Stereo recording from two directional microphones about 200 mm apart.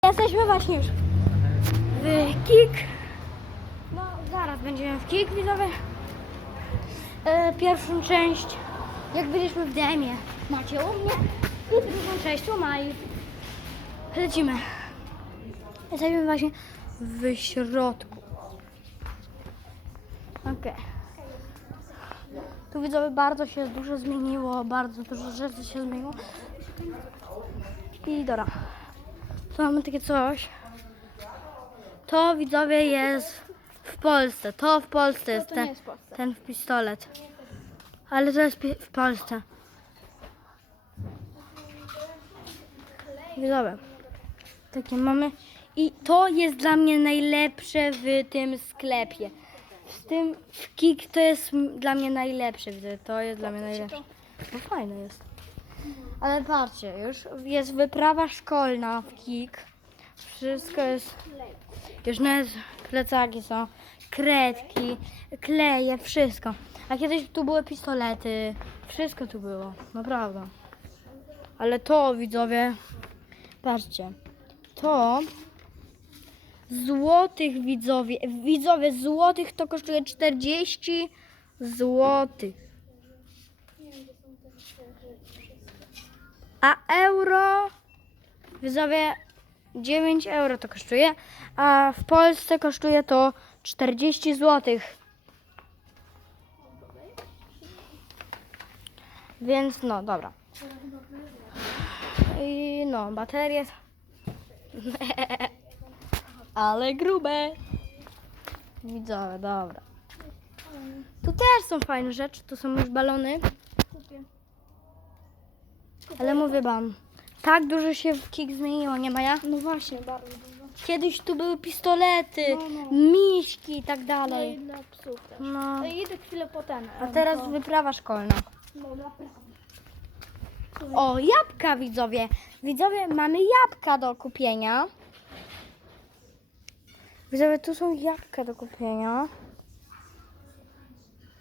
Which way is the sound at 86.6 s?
5° right (ahead or behind).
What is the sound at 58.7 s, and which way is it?
A woman's voice, 10° left (ahead or behind).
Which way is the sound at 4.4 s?
5° right (ahead or behind).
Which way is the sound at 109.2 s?
15° right (ahead or behind).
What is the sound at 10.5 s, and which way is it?
A woman's voice, 25° right (ahead or behind).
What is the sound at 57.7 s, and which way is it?
A woman's voice, 10° left (ahead or behind).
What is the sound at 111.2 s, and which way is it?
Speech, 10° left (ahead or behind).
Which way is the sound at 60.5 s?
5° right (ahead or behind).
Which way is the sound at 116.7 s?
25° left (ahead or behind).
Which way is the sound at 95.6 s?
10° right (ahead or behind).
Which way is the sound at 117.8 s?
Centre (ahead or behind).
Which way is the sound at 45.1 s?
5° left (ahead or behind).